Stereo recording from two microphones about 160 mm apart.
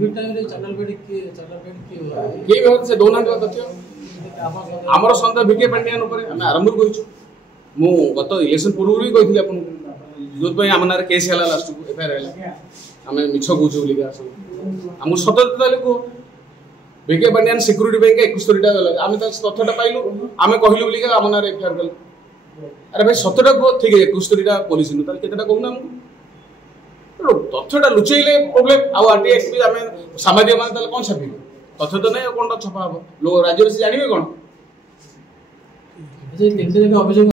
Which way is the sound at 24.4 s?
5° right (ahead or behind).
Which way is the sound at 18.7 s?
30° left (ahead or behind).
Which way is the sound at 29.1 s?
Centre (ahead or behind).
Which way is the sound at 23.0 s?
5° left (ahead or behind).